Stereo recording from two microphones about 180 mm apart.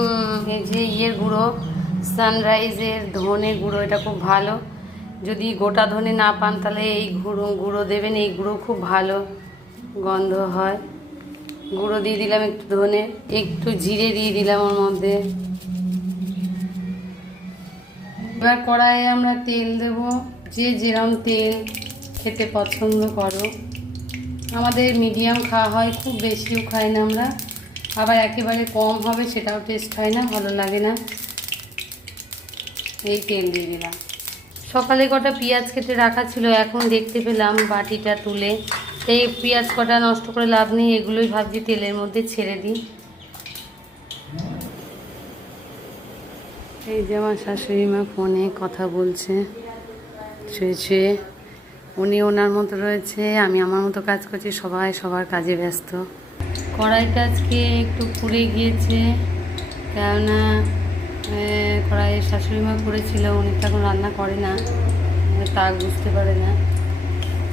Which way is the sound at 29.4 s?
20° left (ahead or behind).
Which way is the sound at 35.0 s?
5° left (ahead or behind).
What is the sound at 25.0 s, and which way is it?
A woman's voice, 15° left (ahead or behind).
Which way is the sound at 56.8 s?
5° right (ahead or behind).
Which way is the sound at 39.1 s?
5° left (ahead or behind).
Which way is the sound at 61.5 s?
5° right (ahead or behind).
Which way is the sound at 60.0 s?
10° right (ahead or behind).